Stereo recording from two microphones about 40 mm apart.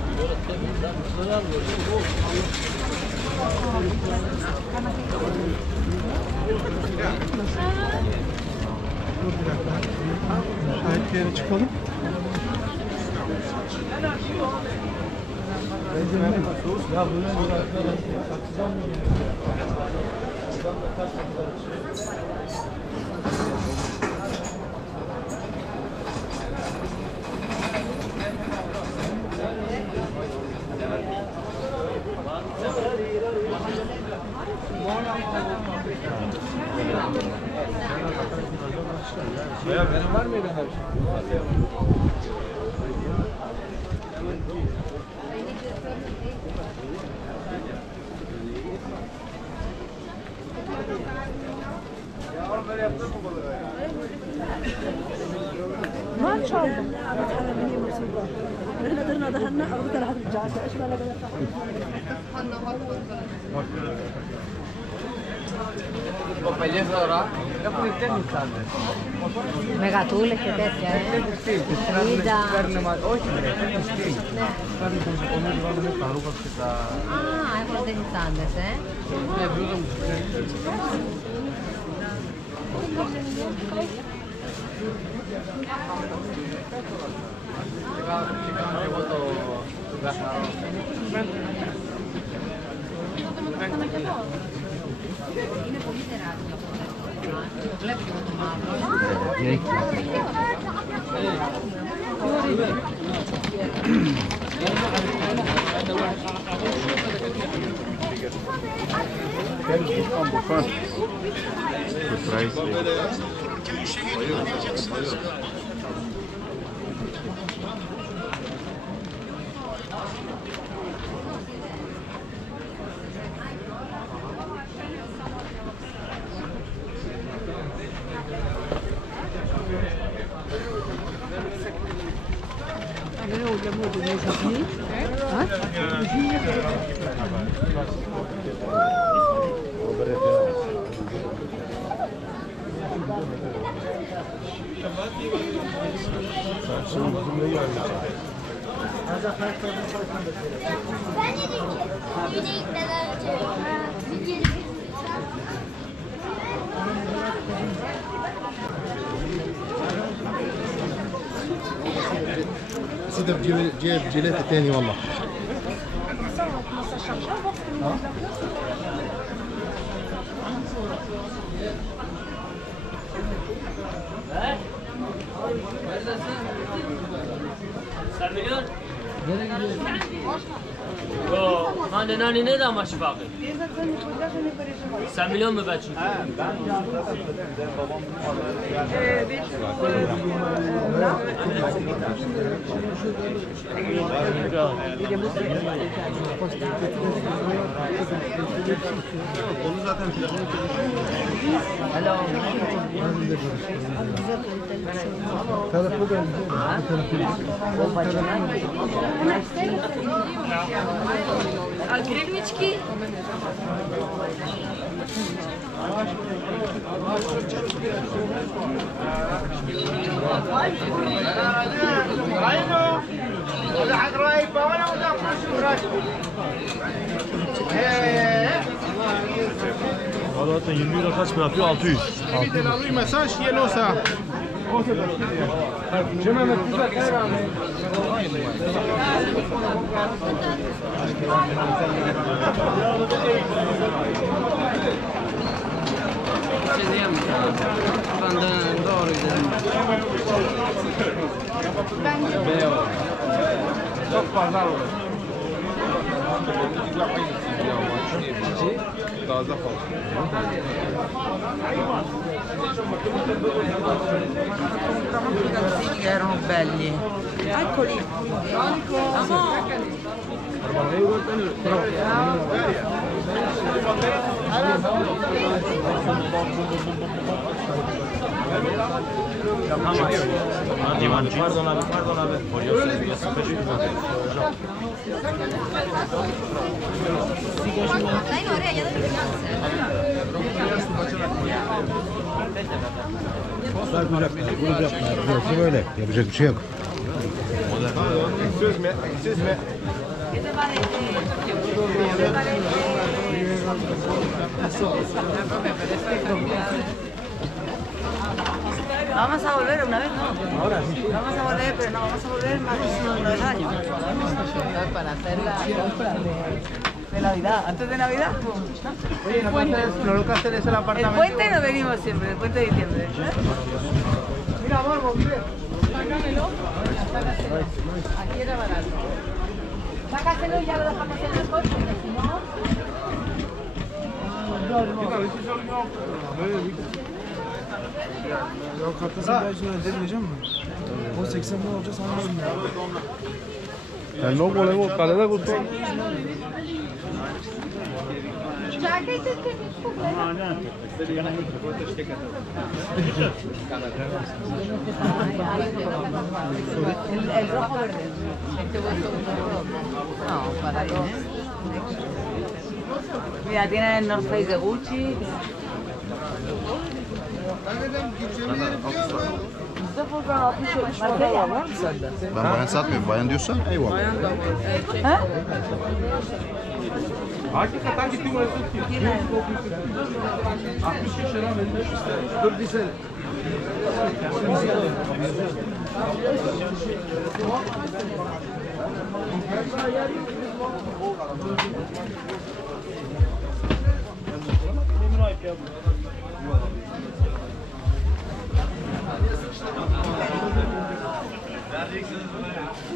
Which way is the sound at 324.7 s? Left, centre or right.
Right.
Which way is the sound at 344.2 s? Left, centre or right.
Right.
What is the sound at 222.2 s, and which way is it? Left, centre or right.
Chatter, centre.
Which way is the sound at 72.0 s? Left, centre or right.
Right.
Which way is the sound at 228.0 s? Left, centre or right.
Centre.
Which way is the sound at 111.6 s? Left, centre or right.
Right.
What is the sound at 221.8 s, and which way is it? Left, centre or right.
Chatter, right.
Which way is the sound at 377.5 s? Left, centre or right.
Right.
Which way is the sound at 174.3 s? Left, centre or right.
Right.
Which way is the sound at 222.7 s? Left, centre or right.
Right.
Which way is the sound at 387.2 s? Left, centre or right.
Centre.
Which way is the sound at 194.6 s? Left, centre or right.
Right.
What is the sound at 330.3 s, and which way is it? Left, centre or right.
Speech, right.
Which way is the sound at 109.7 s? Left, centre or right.
Right.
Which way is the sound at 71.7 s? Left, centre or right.
Right.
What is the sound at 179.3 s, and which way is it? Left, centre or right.
A man's voice, right.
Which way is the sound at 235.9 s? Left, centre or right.
Right.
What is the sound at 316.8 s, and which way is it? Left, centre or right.
Speech, right.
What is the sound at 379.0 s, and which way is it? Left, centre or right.
Speech, right.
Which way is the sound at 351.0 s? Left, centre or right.
Right.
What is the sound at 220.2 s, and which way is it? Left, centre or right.
Speech, right.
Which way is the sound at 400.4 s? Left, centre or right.
Right.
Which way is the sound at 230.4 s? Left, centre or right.
Right.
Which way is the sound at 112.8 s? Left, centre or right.
Centre.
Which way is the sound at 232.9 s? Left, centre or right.
Centre.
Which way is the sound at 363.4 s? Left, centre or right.
Centre.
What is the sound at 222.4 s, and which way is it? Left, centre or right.
Chatter, right.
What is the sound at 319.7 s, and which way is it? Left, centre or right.
Speech, right.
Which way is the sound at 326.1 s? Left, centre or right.
Right.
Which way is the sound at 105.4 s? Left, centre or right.
Right.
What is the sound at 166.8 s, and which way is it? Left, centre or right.
Speech, right.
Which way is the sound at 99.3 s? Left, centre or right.
Right.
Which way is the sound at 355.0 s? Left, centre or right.
Right.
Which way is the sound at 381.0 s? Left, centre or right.
Centre.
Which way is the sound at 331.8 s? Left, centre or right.
Right.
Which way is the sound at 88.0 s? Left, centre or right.
Right.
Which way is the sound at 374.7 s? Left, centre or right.
Right.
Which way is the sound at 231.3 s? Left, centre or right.
Centre.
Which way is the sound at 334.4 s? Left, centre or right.
Right.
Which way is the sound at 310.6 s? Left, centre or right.
Right.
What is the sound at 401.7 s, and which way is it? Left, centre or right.
Speech, right.